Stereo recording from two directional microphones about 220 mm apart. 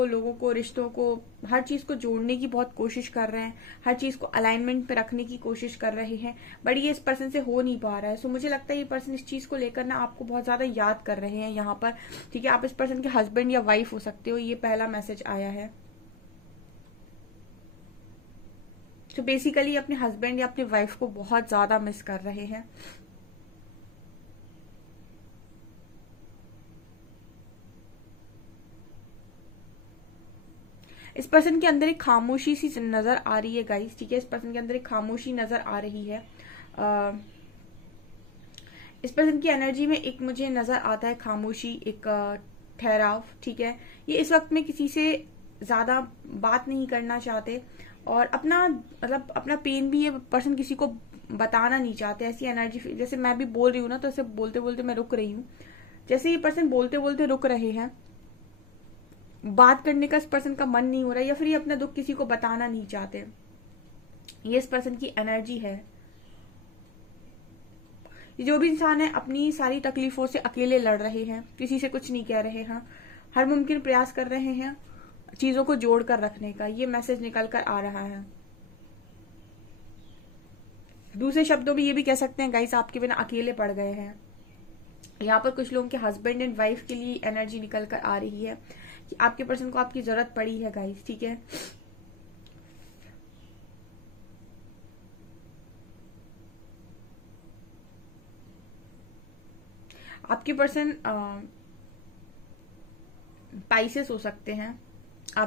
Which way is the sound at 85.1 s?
40° left (ahead or behind).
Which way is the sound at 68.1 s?
45° left (ahead or behind).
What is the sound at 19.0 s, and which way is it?
Speech, 40° left (ahead or behind).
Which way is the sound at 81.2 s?
40° left (ahead or behind).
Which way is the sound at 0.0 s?
45° left (ahead or behind).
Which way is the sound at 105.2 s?
45° left (ahead or behind).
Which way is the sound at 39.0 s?
40° left (ahead or behind).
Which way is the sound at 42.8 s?
40° left (ahead or behind).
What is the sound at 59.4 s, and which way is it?
Speech, 45° left (ahead or behind).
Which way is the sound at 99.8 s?
45° left (ahead or behind).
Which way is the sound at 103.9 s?
45° left (ahead or behind).